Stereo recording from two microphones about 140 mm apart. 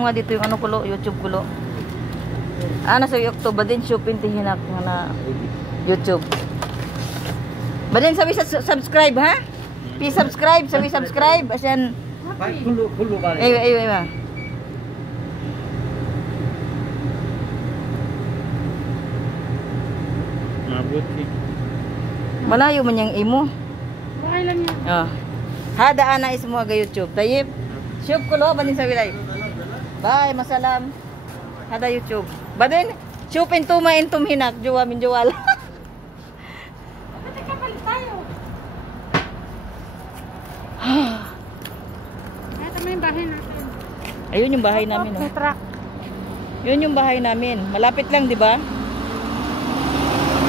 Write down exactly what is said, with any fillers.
Nga dito yung ano kulo, YouTube kulo. Ano sa October din shopping tihinak na YouTube. Badin sabi sa subscribe ha? Pi subscribe, sabi subscribe asyan. Kulo kulo ba? Ay ay ay. Mabot eh. Malayo man yang imo. Okay lang yan. Oh. Hada ana is mo ga YouTube. Tayip. Shop kulo badin sabi lay. Bye, masalam. Hada YouTube. Badin, shupin tuma intum hinak, juwa min juwal. Bakit kapalit tayo? Ito mo yung bahay natin. Ayun yung bahay namin. Oh. Yun yung bahay namin. Malapit lang, di ba?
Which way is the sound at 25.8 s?
Centre (ahead or behind).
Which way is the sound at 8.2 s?
35° left (ahead or behind).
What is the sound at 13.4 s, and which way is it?
A woman's voice, 30° left (ahead or behind).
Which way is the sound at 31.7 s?
10° right (ahead or behind).